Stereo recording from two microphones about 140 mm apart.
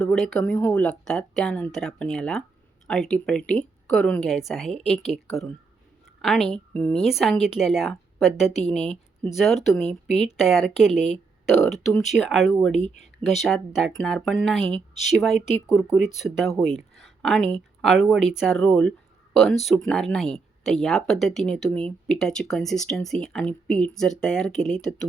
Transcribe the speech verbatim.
बुडबुडे कमी होऊ लागतात त्यानंतर आपण याला अलटीपलटी करून घ्यायचं आहे एक एक करून. आणि मी सांगितलेल्या पद्धतीने जर तुम्ही पीठ तयार केले तर तुमची आळूवडी घशात दाटणार पण नाही, शिवाय ती कुरकुरीतसुद्धा होईल आणि आळूवडीचा रोल पण सुटणार नाही. तर या पद्धतीने तुम्ही पिठाची कन्सिस्टन्सी आणि पीठ जर तयार केले तर तुम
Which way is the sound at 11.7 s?
Centre (ahead or behind).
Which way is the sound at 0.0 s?
5° left (ahead or behind).